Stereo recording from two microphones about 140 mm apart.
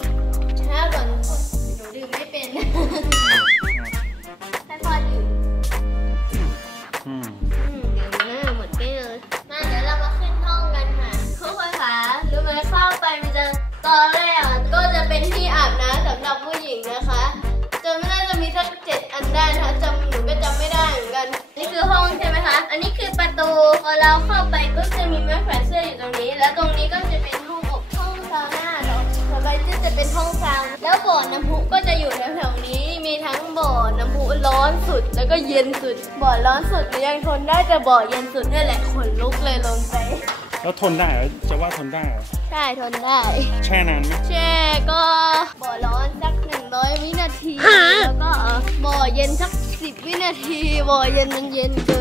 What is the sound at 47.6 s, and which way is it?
Speech, centre (ahead or behind).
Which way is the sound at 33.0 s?
Centre (ahead or behind).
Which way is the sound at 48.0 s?
15° left (ahead or behind).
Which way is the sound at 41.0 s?
40° left (ahead or behind).